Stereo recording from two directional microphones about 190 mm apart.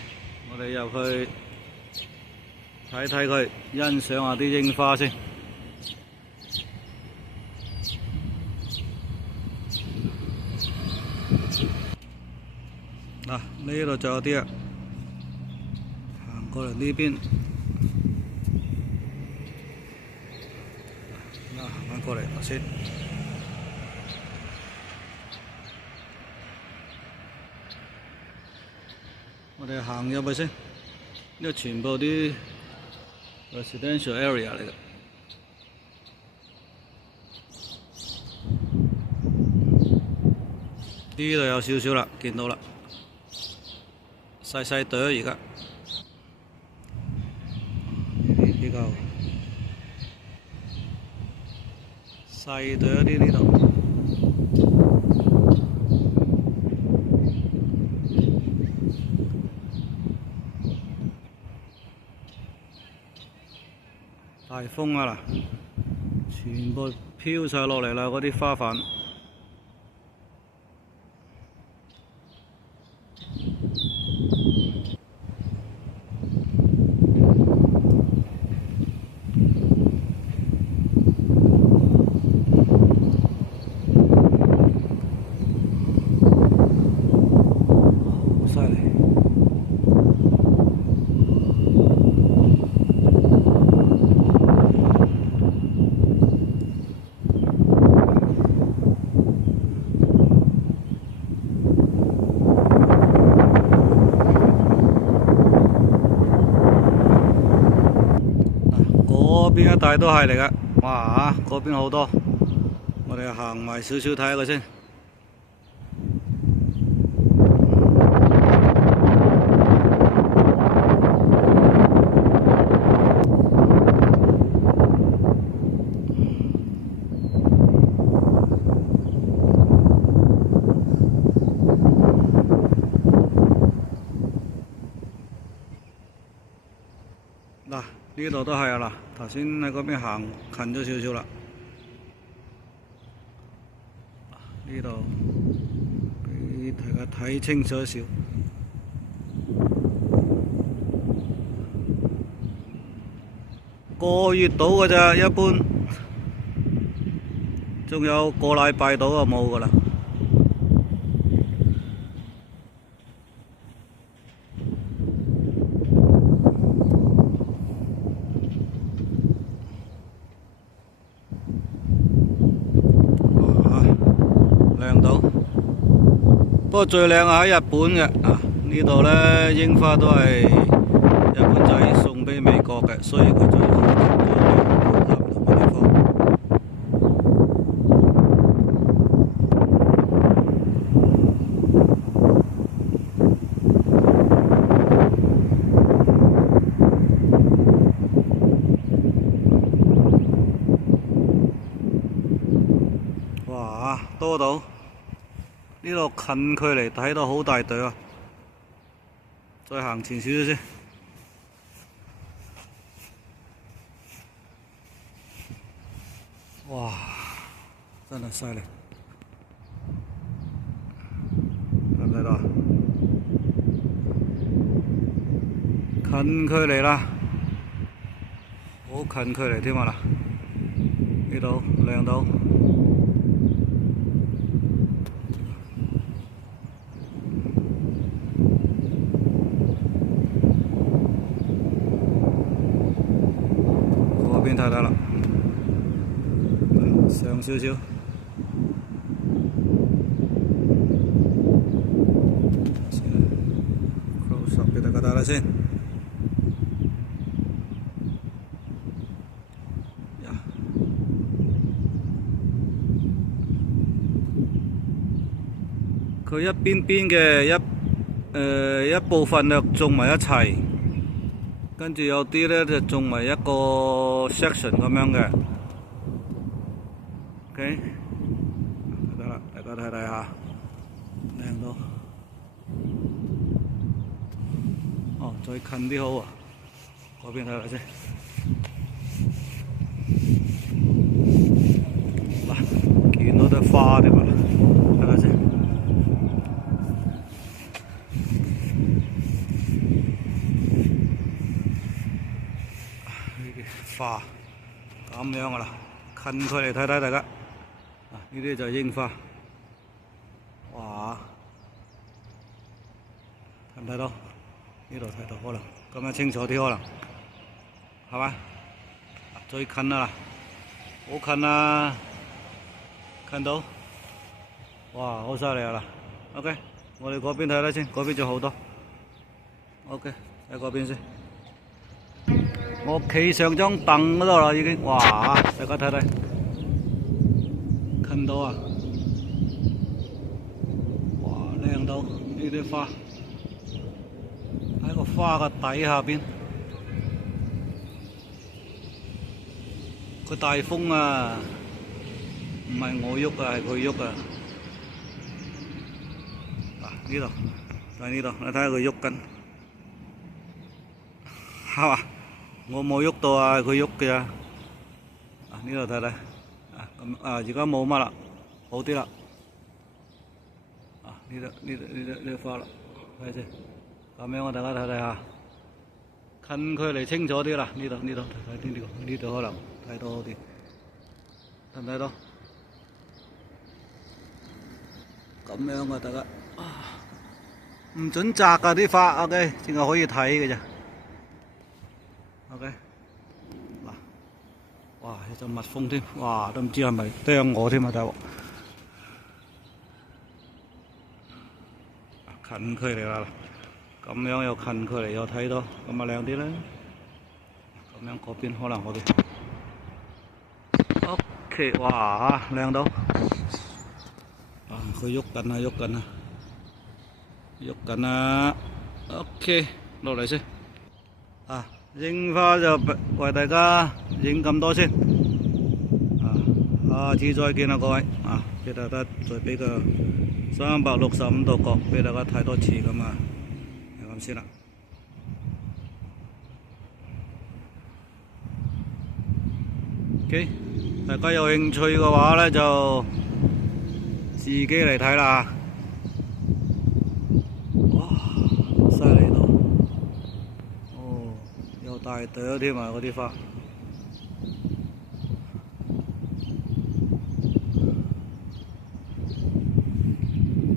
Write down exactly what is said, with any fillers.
我哋入去睇睇佢，欣賞下啲櫻花先。嗱，呢度仲有啲啊，行過嚟呢邊。嗱，行翻過嚟先。我哋行入去先，呢個全部啲 residential area 嚟嘅。呢度有少少啦，見到啦，細細朵而家，比較細朵啲呢度。大風啊嗱，全部飄晒落嚟啦！嗰啲花瓣，好犀利！嗰邊一帶都係嚟㗎，哇嚇！嗰邊好多，我哋行埋少少睇下佢先。嗱，呢度都係啊嗱。頭先喺嗰邊行近咗少少啦，呢度俾大家睇清楚少。個月到㗎咋，一般仲有個禮拜到就冇㗎啦。不過最靚係喺日本嘅啊！呢度咧櫻花都係日本仔送俾美國嘅，所以佢最好嘅都係唔同嘅地方。哇！多到〜呢度近距離睇到好大隊啊！再行前少少先。哇！真係犀利，睇唔睇到？近距離啦，好近距離添啊！嗱，呢度亮到。 左边太大了，嗯，上少少。 给大家打了先。呀，佢一邊邊嘅一誒、呃、一部分咧種埋一齊，跟住有啲咧就種埋一個 section 咁樣嘅。OK， 得啦，大家睇睇下，靚到。 哦，再近啲好啊！嗰邊睇下先。嗱，見到啲花添啊！睇下先。呢啲花咁樣噶啦，近佢嚟睇睇大家。啊，呢啲就係櫻花。哇！睇唔睇到？ 呢度睇到可能咁樣清楚啲可能，係嘛？最近啦，好近啊！近到，哇，好犀利啊啦 ！OK， 我哋嗰邊睇睇先，嗰邊仲好多。OK， 喺嗰邊先。我企上張凳嗰度啦，已經，哇！大家睇睇，近到啊！哇，靚到呢啲花。 喺個花嘅底下邊，佢大風啊，唔係我喐啊，係佢喐啊。嗱呢度，喺呢度，你睇下佢喐緊，係嘛？我冇喐到啊，佢喐嘅啊。啊呢度睇睇，啊咁啊而家冇乜啦，好啲啦。啊呢度呢度呢度呢花啦，睇下先。 咁樣我大家睇睇下，近距離清楚啲啦。呢度呢度睇呢度呢度可能睇到好啲，睇唔睇到？咁樣啊，大家唔准摘㗎啲花 ，OK， 淨係可以睇嘅啫。OK， 嗱，哇，有陣蜜蜂添，哇，都唔知係咪啄我添啊，大鑊！近距離啦。 咁樣又近距離又睇到，咁咪靚啲啦。咁樣嗰邊可能好啲。OK， 哇嚇，靚到！啊，佢喐緊啊，喐緊啊，喐緊啊。OK， 落嚟先。啊，櫻花就為大家影咁多先。啊，下次再見啦，各位。啊，俾大家再俾個三百六十五度角俾大家睇多次咁啊。 咁先啦。OK， 大家有興趣嘅話咧，就自己嚟睇啦。哇，犀利到！哦，有大朵添啊，嗰啲花。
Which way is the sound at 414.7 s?
40° left (ahead or behind).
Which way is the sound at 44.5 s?
Centre (ahead or behind).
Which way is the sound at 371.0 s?
10° left (ahead or behind).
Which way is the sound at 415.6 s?
35° left (ahead or behind).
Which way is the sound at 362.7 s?
15° right (ahead or behind).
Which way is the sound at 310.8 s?
10° left (ahead or behind).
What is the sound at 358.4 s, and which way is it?
Speech, centre (ahead or behind).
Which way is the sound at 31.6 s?
5° left (ahead or behind).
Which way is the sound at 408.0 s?
Centre (ahead or behind).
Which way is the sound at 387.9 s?
20° left (ahead or behind).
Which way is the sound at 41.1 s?
Centre (ahead or behind).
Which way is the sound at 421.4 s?
Centre (ahead or behind).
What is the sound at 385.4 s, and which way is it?
Speech, 30° left (ahead or behind).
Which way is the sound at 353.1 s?
5° left (ahead or behind).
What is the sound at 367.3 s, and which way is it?
A man's voice, 10° left (ahead or behind).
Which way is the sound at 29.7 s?
Centre (ahead or behind).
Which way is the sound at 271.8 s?
15° left (ahead or behind).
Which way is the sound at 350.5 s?
5° left (ahead or behind).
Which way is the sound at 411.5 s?
10° left (ahead or behind).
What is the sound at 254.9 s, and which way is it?
Speech, 10° left (ahead or behind).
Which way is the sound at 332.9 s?
10° left (ahead or behind).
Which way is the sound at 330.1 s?
15° left (ahead or behind).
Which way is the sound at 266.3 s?
15° left (ahead or behind).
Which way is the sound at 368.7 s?
10° left (ahead or behind).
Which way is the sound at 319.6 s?
Centre (ahead or behind).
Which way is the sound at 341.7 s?
5° left (ahead or behind).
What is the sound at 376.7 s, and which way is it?
A man's voice, 5° left (ahead or behind).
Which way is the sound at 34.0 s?
Centre (ahead or behind).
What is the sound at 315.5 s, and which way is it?
Speech, centre (ahead or behind).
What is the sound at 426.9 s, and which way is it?
Speech, 5° left (ahead or behind).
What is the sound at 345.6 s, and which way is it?
Speech, 5° left (ahead or behind).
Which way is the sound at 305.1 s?
Centre (ahead or behind).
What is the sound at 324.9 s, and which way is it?
A man's voice, 10° left (ahead or behind).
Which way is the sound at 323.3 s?
Centre (ahead or behind).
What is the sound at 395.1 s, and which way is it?
Speech, 25° left (ahead or behind).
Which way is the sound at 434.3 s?
Centre (ahead or behind).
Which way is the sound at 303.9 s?
5° left (ahead or behind).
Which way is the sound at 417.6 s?
30° left (ahead or behind).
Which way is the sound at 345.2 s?
5° left (ahead or behind).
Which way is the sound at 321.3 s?
Centre (ahead or behind).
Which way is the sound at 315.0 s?
15° right (ahead or behind).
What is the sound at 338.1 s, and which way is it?
Speech, 5° left (ahead or behind).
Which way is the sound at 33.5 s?
15° right (ahead or behind).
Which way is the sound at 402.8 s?
Centre (ahead or behind).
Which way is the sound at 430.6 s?
10° left (ahead or behind).